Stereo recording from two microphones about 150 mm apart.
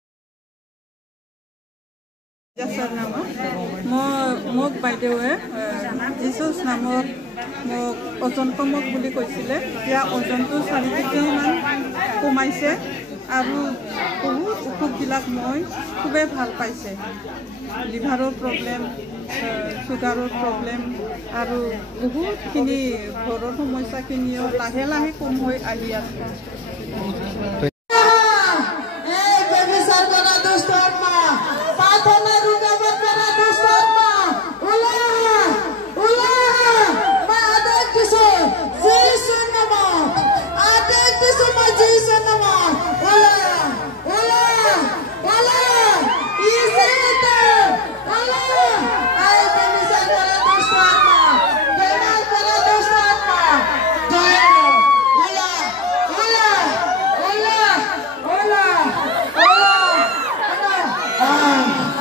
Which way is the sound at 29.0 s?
50° left (ahead or behind).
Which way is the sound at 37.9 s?
35° left (ahead or behind).